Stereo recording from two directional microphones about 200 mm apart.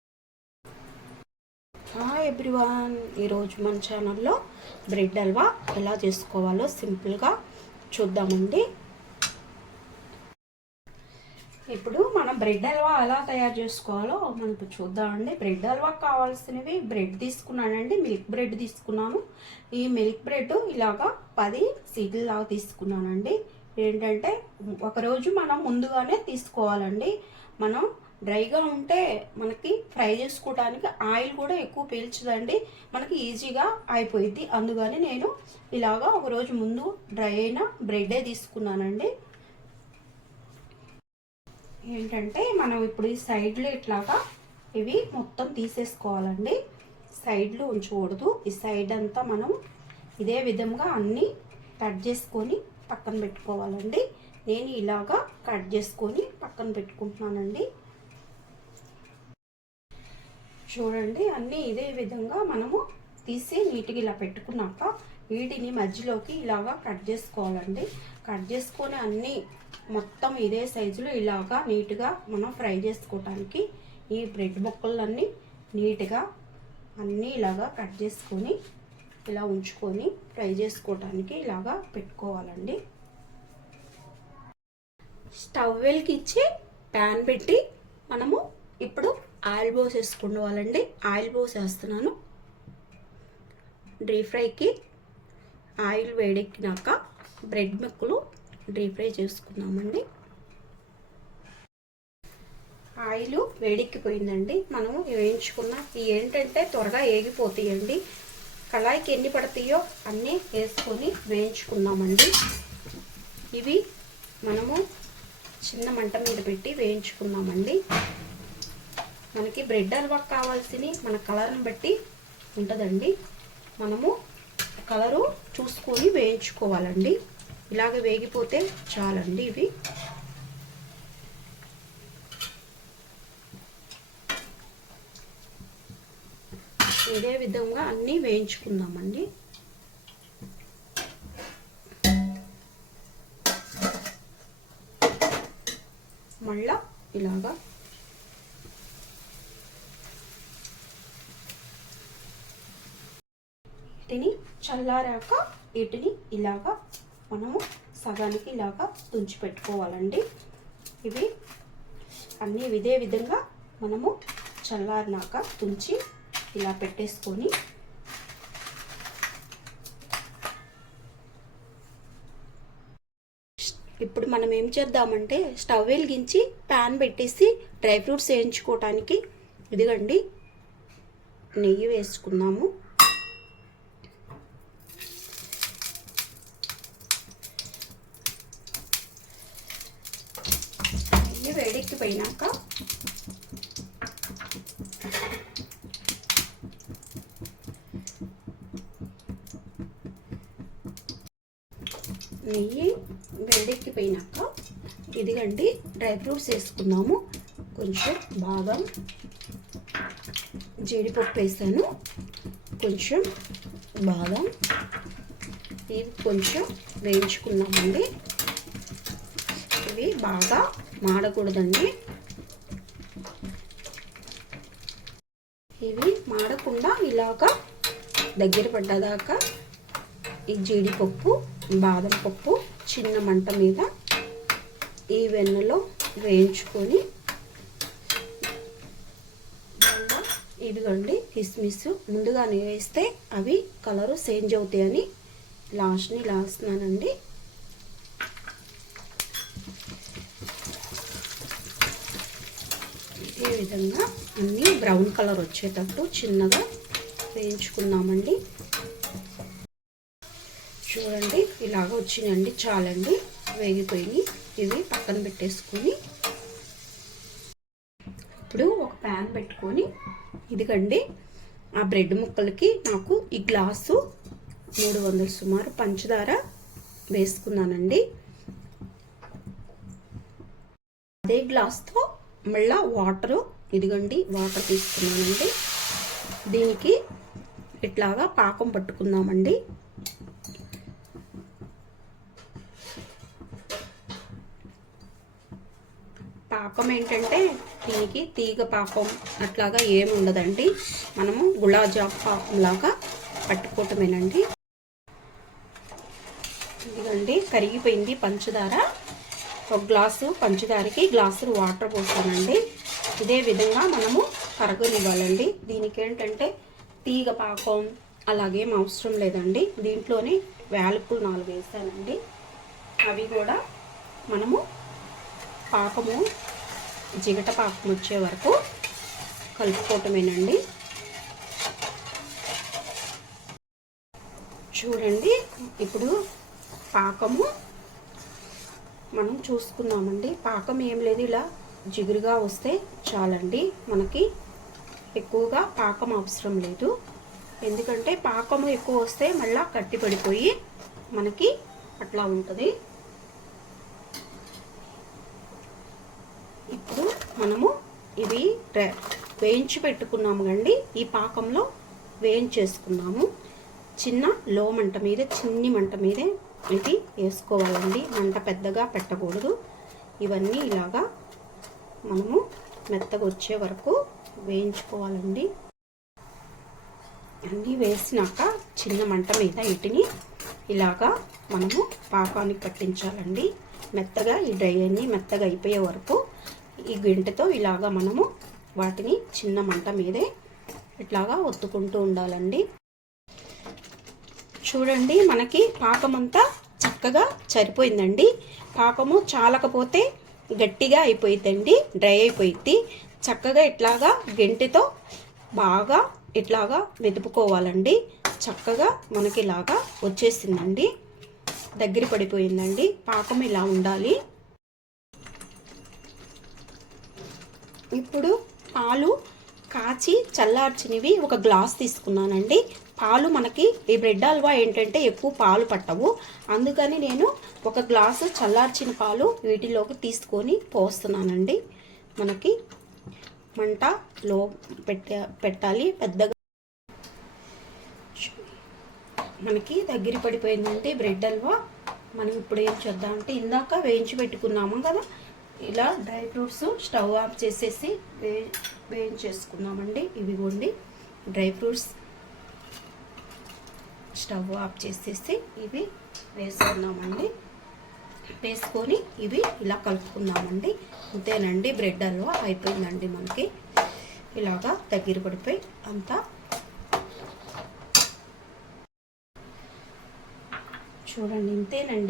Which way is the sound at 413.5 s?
35° right (ahead or behind).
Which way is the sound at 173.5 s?
45° right (ahead or behind).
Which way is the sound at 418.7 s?
35° right (ahead or behind).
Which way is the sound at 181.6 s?
55° right (ahead or behind).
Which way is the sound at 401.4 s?
35° right (ahead or behind).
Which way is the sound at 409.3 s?
40° right (ahead or behind).